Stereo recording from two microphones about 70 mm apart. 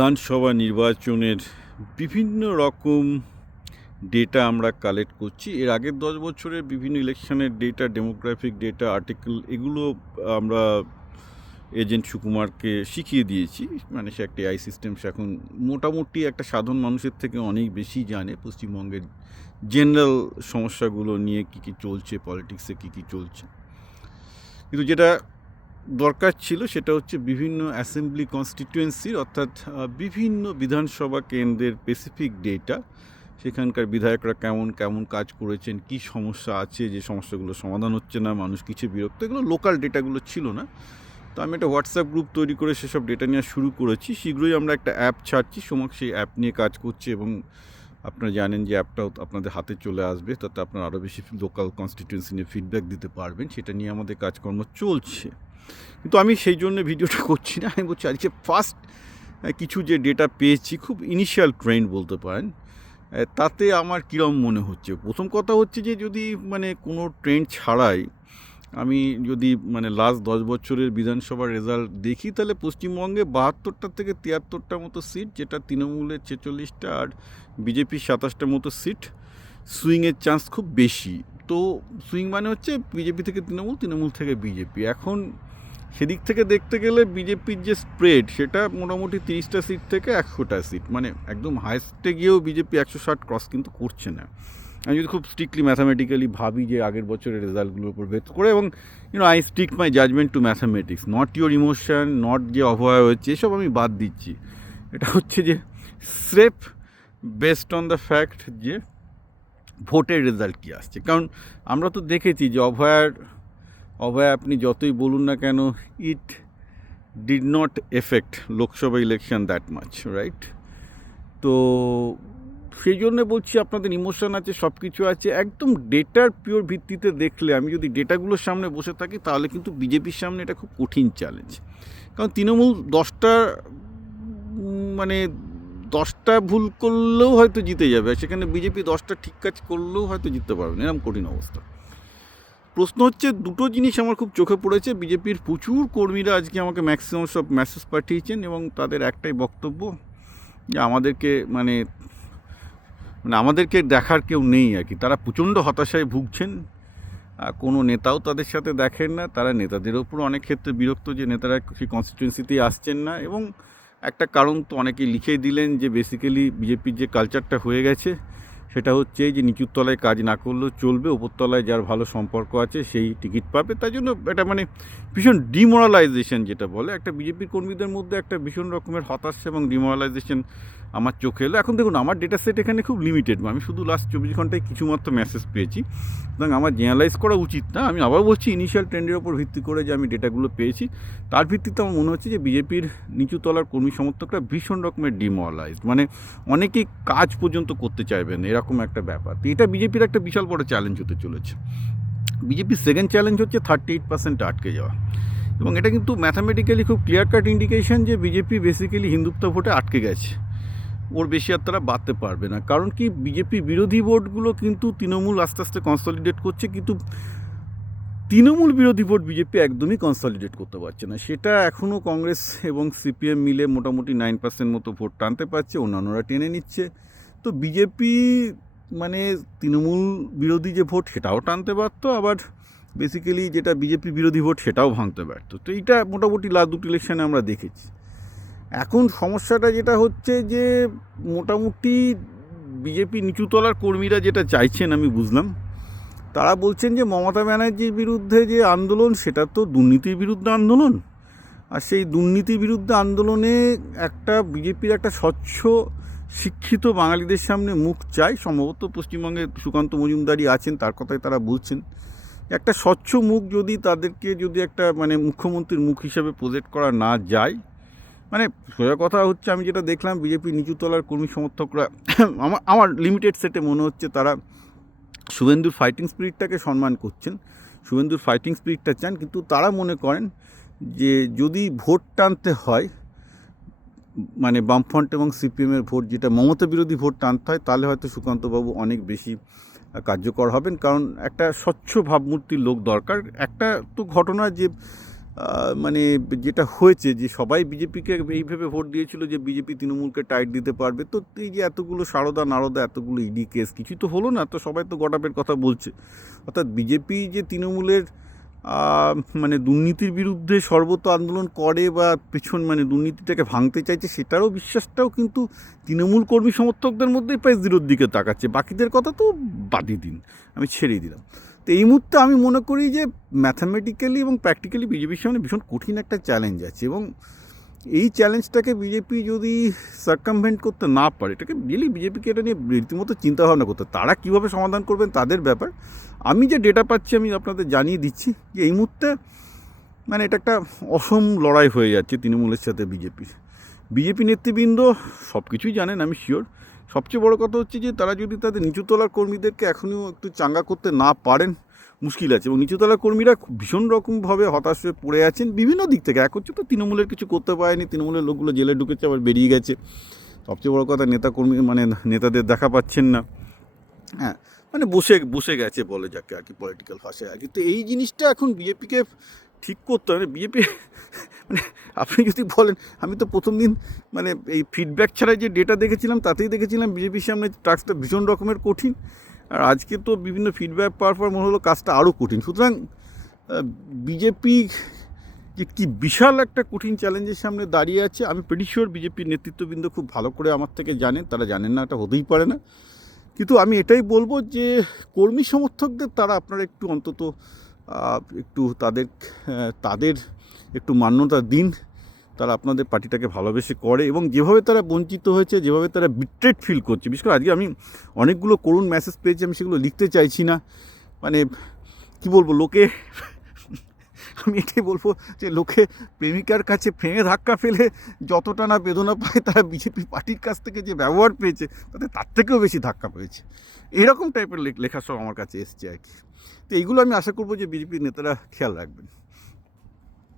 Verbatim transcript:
বিধানসভা নির্বাচনের বিভিন্ন রকম ডেটা আমরা কালেক্ট করছি। এর আগের দশ বছরের বিভিন্ন ইলেকশনের ডেটা, ডেমোগ্রাফিক ডেটা, আর্টিকেল, এগুলো আমরা এজেন্ট সুকুমারকে শিখিয়ে দিয়েছি। মানে সে একটা এআই সিস্টেম, সে এখন মোটামুটি একটা সাধারণ মানুষের থেকে অনেক বেশি জানে পশ্চিমবঙ্গের জেনারেল সমস্যাগুলো নিয়ে কী কী চলছে, পলিটিক্সে কী কী চলছে। কিন্তু যেটা দরকার ছিল সেটা হচ্ছে বিভিন্ন অ্যাসেম্বলি কনস্টিটুয়েন্সির অর্থাৎ বিভিন্ন বিধানসভা কেন্দ্রের স্পেসিফিক ডেটা, সেখানকার বিধায়করা কেমন কেমন কাজ করেছেন, কি সমস্যা আছে, যে সমস্যাগুলো সমাধান হচ্ছে না, মানুষ কিছু বিরক্ত, এগুলো লোকাল ডেটাগুলো ছিল না। তো আমি একটা হোয়াটসঅ্যাপ গ্রুপ তৈরি করে সেসব ডেটা নেওয়া শুরু করেছি। শীঘ্রই আমরা একটা অ্যাপ ছাড়ছি, সোমাক সেই অ্যাপ নিয়ে কাজ করছে এবং আপনারা জানেন যে অ্যাপটাও আপনাদের হাতে চলে আসবে, তাতে আপনারা আরও বেশি লোকাল কনস্টিটিউয়েন্সি নিয়ে ফিডব্যাক দিতে পারবেন। সেটা নিয়ে আমাদের কাজকর্ম চলছে। কিন্তু আমি সেই জন্য ভিডিওটা করছি না। আমি বলছি আজকে ফার্স্ট কিছু যে ডেটা পেয়েছি, খুব ইনিশিয়াল ট্রেন্ড বলতে পারেন, তাতে আমার কীরকম মনে হচ্ছে। প্রথম কথা হচ্ছে যে যদি মানে কোনো ট্রেন্ড ছাড়াই আমি যদি মানে লাস্ট দশ বছরের বিধানসভার রেজাল্ট দেখি, তাহলে পশ্চিমবঙ্গে বাহাত্তরটা থেকে তিয়াত্তরটার মতো সিট, যেটা তৃণমূলের ছেচল্লিশটা আর বিজেপির সাতাশটার মতো সিট, সুইংয়ের চান্স খুব বেশি। তো সুইং মানে হচ্ছে বিজেপি থেকে তৃণমূল, তৃণমূল থেকে বিজেপি। এখন সেদিক থেকে দেখতে গেলে বিজেপির যে স্প্রেড, সেটা মোটামুটি তিরিশটা সিট থেকে একশোটা সিট, মানে একদম হাইস্টে গিয়েও বিজেপি একশো ষাট ক্রস কিন্তু করছে না। আমি যদি খুব স্ট্রিক্টলি ম্যাথামেটিক্যালি ভাবি যে আগের বছরের রেজাল্টগুলোর উপর ভেদ করে, এবং YONO I stick my judgement two mathematics, not your emotion, not যে অবহেলা হচ্ছে, এসব আমি বাদ দিচ্ছি। এটা হচ্ছে যে স্রেফ বেসড অন দ্য ফ্যাক্ট যে ভোটের রেজাল্ট কী আসছে। কারণ আমরা তো দেখেছি যে অভয়ার অভয়া আপনি যতই বলুন না কেন, it did not effect Lok Sabha election that much, right? তো সেই জন্য বলছি আপনাদের ইমোশন আছে, সব কিছু আছে, একদম ডেটার পিওর ভিত্তিতে দেখলে, আমি যদি ডেটাগুলোর সামনে বসে থাকি, তাহলে কিন্তু বিজেপির সামনে এটা খুব কঠিন চ্যালেঞ্জ। কারণ তৃণমূল দশটা মানে দশটা ভুল করলেও হয়তো জিতে যাবে, সেখানে বিজেপি দশটা ঠিক কাজ করলেও হয়তো জিততে পারবে না, এরকম কঠিন অবস্থা। প্রশ্ন হচ্ছে দুটো জিনিস আমার খুব চোখে পড়েছে। বিজেপির প্রচুর কর্মীরা আজকে আমাকে ম্যাক্সিমাম সব মেসেজ পাঠিয়েছেন এবং তাদের একটাই বক্তব্য যে আমাদেরকে মানে মানে আমাদেরকে দেখার কেউ নেই আর কি। তারা প্রচণ্ড হতাশায় ভুগছেন, কোনো নেতাও তাদের সাথে দেখেন না, তারা নেতাদের ওপর অনেক ক্ষেত্রে বিরক্ত যে নেতারা সেই কনস্টিটিউয়েন্সিতেই আসছেন না। এবং একটা কারণ তো অনেকে লিখেই দিলেন যে বেসিক্যালি বিজেপির যে কালচারটা হয়ে গেছে সেটা হচ্ছে যে নিচুর তলায় কাজ না করলেও চলবে, ওপরতলায় যার ভালো সম্পর্ক আছে সেই টিকিট পাবে। তাই জন্য এটা মানে ভীষণ ডিমোরালাইজেশন যেটা বলে, একটা বিজেপির কর্মীদের মধ্যে একটা ভীষণ রকমের হতাশা এবং ডিমোরালাইজেশন আমার চোখে এলো। এখন দেখুন আমার ডেটা সেট এখানে খুব লিমিটেড, আমি শুধু লাস্ট চব্বিশ ঘন্টায় কিছুমাত্র মেসেজ পেয়েছি, সুতরাং আমার জেনারেলাইজ করা উচিত না। আমি আবার বলছি ইনিশিয়াল ট্রেন্ডের ওপর ভিত্তি করে যে আমি ডেটাগুলো পেয়েছি, তার ভিত্তিতে আমার মনে হচ্ছে যে বিজেপির নিচুতলার কর্মী সমর্থকরা ভীষণ রকমের ডিমোরালাইজড, মানে অনেকেই কাজ পর্যন্ত করতে চাইবেন, এরকম একটা ব্যাপার। তো এটা বিজেপির একটা বিশাল বড় চ্যালেঞ্জ হতে চলেছে। বিজেপির সেকেন্ড চ্যালেঞ্জ হচ্ছে থার্টি এইট পার্সেন্ট আটকে যাওয়া, এবং এটা কিন্তু ম্যাথামেটিক্যালি খুব ক্লিয়ার কাট ইন্ডিকেশন যে বিজেপি বেসিক্যালি হিন্দুত্ব ভোটে আটকে গেছে, ওর বেশি আর তারা বাড়তে পারবে না। কারণ কি, বিজেপি বিরোধী ভোটগুলো কিন্তু তৃণমূল আস্তে আস্তে কনসলিডেট করছে, কিন্তু তৃণমূল বিরোধী ভোট বিজেপি একদমই কনসলিডেট করতে পারছে। না, সেটা এখনও কংগ্রেস এবং সিপিএম মিলে মোটামুটি নাইন পার্সেন্ট মতো ভোট টানতে পারছে, অন্যান্যরা টেনে নিচ্ছে। তো বিজেপি মানে তৃণমূল বিরোধী যে ভোট সেটাও টানতে পারত, আবার বেসিক্যালি যেটা বিজেপি বিরোধী ভোট সেটাও ভাঙতে পারত। তো এইটা মোটামুটি লাস্ট দুটো ইলেকশানে আমরা দেখেছি। এখন সমস্যাটা যেটা হচ্ছে যে মোটামুটি বিজেপি নিচুতলার কর্মীরা যেটা চাইছেন আমি বুঝলাম, তারা বলছেন যে মমতা ব্যানার্জির বিরুদ্ধে যে আন্দোলন সেটা তো দুর্নীতির বিরুদ্ধে আন্দোলন, আর সেই দুর্নীতির বিরুদ্ধে আন্দোলনে একটা বিজেপির একটা স্বচ্ছ শিক্ষিত বাঙালিদের সামনে মুখ চাই। সম্ভবত পশ্চিমবঙ্গে সুকান্ত মজুমদারই আছেন, তার কথাই তারা বলছেন। একটা স্বচ্ছ মুখ যদি তাদেরকে যদি একটা মানে মুখ্যমন্ত্রীর মুখ হিসাবে প্রজেক্ট করা না যায়, মানে সোজা কথা হচ্ছে আমি যেটা দেখলাম বিজেপি নিচুতলার কর্মী সমর্থকরা আমার আমার লিমিটেড সেটে মনে হচ্ছে তারা শুভেন্দুর ফাইটিং স্পিরিটটাকে সম্মান করছেন, শুভেন্দুর ফাইটিং স্পিরিটটা চান, কিন্তু তারা মনে করেন যে যদি ভোট টানতে হয় মানে বামফ্রন্ট এবং সিপিএমের ভোট যেটা মমতা বিরোধী ভোট টানতে হয়, তাহলে হয়তো সুকান্তবাবু অনেক বেশি কার্যকর হবেন। কারণ একটা স্বচ্ছ ভাবমূর্তির লোক দরকার। একটা তো ঘটনা যে মানে যেটা হয়েছে যে সবাই বিজেপিকে এইভাবে ভোট দিয়েছিল যে বিজেপি তৃণমূলকে টাইট দিতে পারবে। তো এই যে এতগুলো সারদা নারদা এতগুলো ইডি কেস কিছু তো হলো না, তো সবাই তো গটাপের কথা বলছে। অর্থাৎ বিজেপি যে তৃণমূলের মানে দুর্নীতির বিরুদ্ধে সর্বত আন্দোলন করে বা পেছন মানে দুর্নীতিটাকে ভাঙতে চাইছে, সেটারও বিশ্বাসটাও কিন্তু তৃণমূল কর্মী সমর্থকদের মধ্যেই প্রায় জিরোর দিকে তাকাচ্ছে। বাকিদের কথা তো বাদই দিন, আমি ছেড়েই দিলাম। তো এই মুহূর্তে আমি মনে করি যে ম্যাথামেটিক্যালি এবং প্র্যাকটিক্যালি বিজেপির সামনে ভীষণ কঠিন একটা চ্যালেঞ্জ আছে, এবং এই চ্যালেঞ্জটাকে বিজেপি যদি সার্কামভেন্ট করতে না পারে, এটাকে রিয়েলি বিজেপিকে এটা নিয়ে রীতিমতো চিন্তাভাবনা করতে, তারা কীভাবে সমাধান করবেন তাদের ব্যাপার। আমি যে ডেটা পাচ্ছি আমি আপনাদের জানিয়ে দিচ্ছি যে এই মুহূর্তে মানে এটা একটা অসম লড়াই হয়ে যাচ্ছে তৃণমূলের সাথে বিজেপির। বিজেপি নেতৃবৃন্দ সব কিছুই জানেন, আমি শিওর। সবচেয়ে বড় কথা হচ্ছে যে তারা যদি তাদের নিচুতলার কর্মীদেরকে এখনও একটু চাঙ্গা করতে না পারেন, মুশকিল আছে। এবং নিচুতলার কর্মীরা ভীষণ রকমভাবে হতাশ হয়ে পড়ে আছেন বিভিন্ন দিক থেকে। এক হচ্ছে তো তৃণমূলের কিছু করতে পারেনি, তৃণমূলের লোকগুলো জেলে ঢুকেছে আবার বেরিয়ে গেছে। সবচেয়ে বড় কথা নেতা কর্মী মানে নেতাদের দেখা পাচ্ছেন না, হ্যাঁ মানে বসে বসে গেছে বলে যাকে আর কি পলিটিক্যাল ভাষায় আর কি। তো এই জিনিসটা এখন বিজেপিকে ঠিক করতে হবে। বিজেপি মানে আপনি যদি বলেন, আমি তো প্রথম দিন মানে এই ফিডব্যাক ছাড়া যে ডেটা দেখেছিলাম তাতেই দেখেছিলাম বিজেপির সামনে টাস্কটা ভীষণ রকমের কঠিন, আর আজকে তো বিভিন্ন ফিডব্যাক পাওয়ার পর মনে হলো কাজটা আরও কঠিন। সুতরাং বিজেপি যে কী বিশাল একটা কঠিন চ্যালেঞ্জের সামনে দাঁড়িয়ে আছে, আমি প্রিটি শিওর বিজেপির নেতৃত্ববৃন্দ খুব ভালো করে আমার থেকে জানেন। তারা জানেন না এটা হতেই পারে না, কিন্তু আমি এটাই বলবো যে কর্মী সমর্থকদের তারা আপনারা একটু অন্তত একটু তাদের তাদের একটু মান্যতা দিন। তারা আপনাদের পার্টিটাকে ভালোবেসে করে, এবং যেভাবে তারা বঞ্চিত হয়েছে, যেভাবে তারা বিট্রেড ফিল করছে, বিশেষ করে আজকে আমি অনেকগুলো করুণ মেসেজ পেয়েছি, আমি সেগুলো লিখতে চাইছি না। মানে কি বলবো, লোকে আমি এটাই বলবো যে লোকে প্রেমিকার কাছে ফ্রেমে ধাক্কা ফেলে যতটা না বেদনা পায়, তারা বিজেপি পার্টির কাছ থেকে যে ব্যবহার পেয়েছে তাতে তার থেকেও বেশি ধাক্কা পেয়েছে। এরকম টাইপের লেখা সব আমার কাছে এসছে আর কি। তো এইগুলো আমি আশা করবো যে বিজেপির নেতারা খেয়াল রাখবেন।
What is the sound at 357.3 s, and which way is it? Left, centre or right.
Speech, left.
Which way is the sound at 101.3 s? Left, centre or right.
Centre.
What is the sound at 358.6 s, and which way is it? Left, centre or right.
Speech, left.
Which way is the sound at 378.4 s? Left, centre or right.
Left.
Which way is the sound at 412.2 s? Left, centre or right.
Left.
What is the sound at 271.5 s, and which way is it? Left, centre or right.
Speech, left.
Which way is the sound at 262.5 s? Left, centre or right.
Left.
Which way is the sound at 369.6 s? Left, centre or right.
Left.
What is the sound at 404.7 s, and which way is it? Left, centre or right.
Speech, left.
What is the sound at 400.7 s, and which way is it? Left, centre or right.
Speech, left.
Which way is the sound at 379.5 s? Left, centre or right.
Left.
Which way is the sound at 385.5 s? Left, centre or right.
Left.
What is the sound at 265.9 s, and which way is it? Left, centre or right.
Speech, left.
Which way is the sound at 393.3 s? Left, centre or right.
Left.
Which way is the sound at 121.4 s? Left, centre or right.
Left.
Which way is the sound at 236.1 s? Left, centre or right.
Left.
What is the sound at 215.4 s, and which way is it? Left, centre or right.
Speech, left.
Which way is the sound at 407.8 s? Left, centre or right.
Left.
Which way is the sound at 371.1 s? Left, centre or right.
Left.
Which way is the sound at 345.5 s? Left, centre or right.
Centre.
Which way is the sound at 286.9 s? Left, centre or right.
Left.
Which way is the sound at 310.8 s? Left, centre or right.
Left.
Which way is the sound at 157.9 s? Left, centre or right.
Centre.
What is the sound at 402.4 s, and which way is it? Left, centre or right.
Speech, left.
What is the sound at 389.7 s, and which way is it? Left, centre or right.
Speech, left.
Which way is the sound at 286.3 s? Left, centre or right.
Left.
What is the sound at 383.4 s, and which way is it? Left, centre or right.
Speech, left.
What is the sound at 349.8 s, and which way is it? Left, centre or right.
Speech, left.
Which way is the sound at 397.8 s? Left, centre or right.
Left.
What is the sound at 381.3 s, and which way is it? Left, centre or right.
Speech, left.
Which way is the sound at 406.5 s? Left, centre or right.
Left.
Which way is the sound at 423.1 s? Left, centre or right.
Left.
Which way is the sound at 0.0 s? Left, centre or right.
Centre.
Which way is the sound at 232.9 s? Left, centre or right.
Left.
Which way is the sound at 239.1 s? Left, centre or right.
Left.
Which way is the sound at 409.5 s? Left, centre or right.
Left.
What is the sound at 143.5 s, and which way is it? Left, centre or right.
Speech, centre.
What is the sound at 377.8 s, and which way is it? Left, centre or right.
Speech, left.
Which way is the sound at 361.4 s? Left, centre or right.
Left.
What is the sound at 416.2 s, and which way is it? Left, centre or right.
Speech, left.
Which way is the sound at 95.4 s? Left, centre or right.
Centre.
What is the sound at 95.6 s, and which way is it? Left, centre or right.
Speech, centre.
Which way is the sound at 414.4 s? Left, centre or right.
Left.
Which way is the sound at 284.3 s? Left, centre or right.
Left.